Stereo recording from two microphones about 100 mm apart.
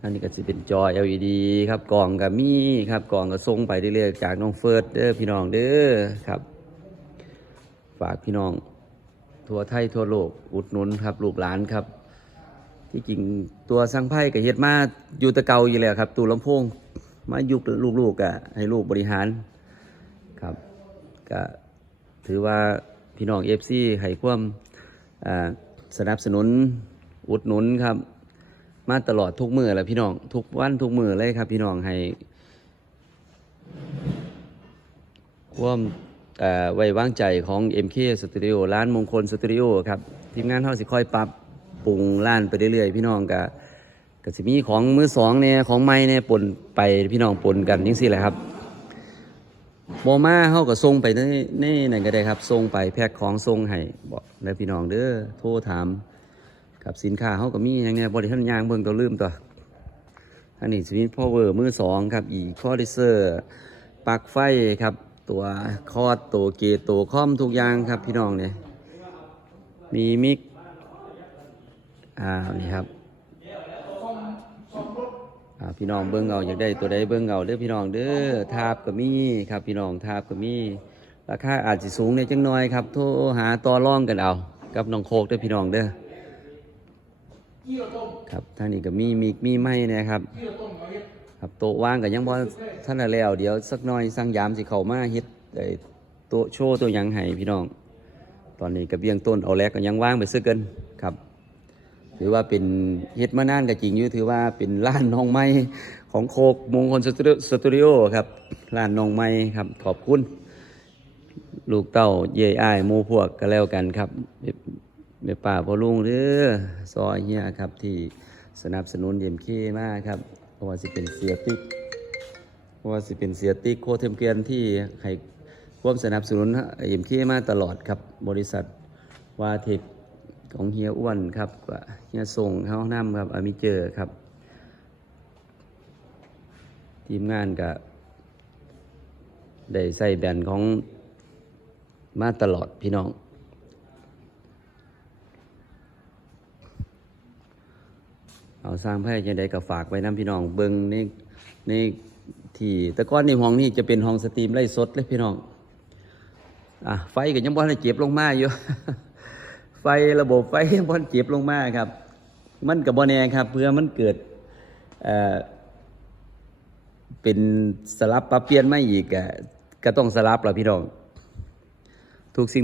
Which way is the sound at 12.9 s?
20° right (ahead or behind).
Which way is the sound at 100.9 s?
35° right (ahead or behind).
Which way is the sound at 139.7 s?
15° right (ahead or behind).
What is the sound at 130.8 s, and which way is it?
Speech, 25° right (ahead or behind).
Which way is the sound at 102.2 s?
45° right (ahead or behind).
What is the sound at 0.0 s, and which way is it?
Speech, 20° right (ahead or behind).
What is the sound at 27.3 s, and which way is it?
Speech, 15° right (ahead or behind).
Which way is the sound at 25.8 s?
40° right (ahead or behind).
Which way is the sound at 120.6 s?
50° right (ahead or behind).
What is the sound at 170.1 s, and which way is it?
A man's voice, 20° right (ahead or behind).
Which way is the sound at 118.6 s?
25° right (ahead or behind).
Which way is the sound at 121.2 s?
30° right (ahead or behind).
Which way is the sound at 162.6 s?
35° right (ahead or behind).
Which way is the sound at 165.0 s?
50° right (ahead or behind).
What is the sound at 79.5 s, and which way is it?
A man's voice, 10° right (ahead or behind).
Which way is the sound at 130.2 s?
45° right (ahead or behind).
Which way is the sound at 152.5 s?
35° right (ahead or behind).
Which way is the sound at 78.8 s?
30° right (ahead or behind).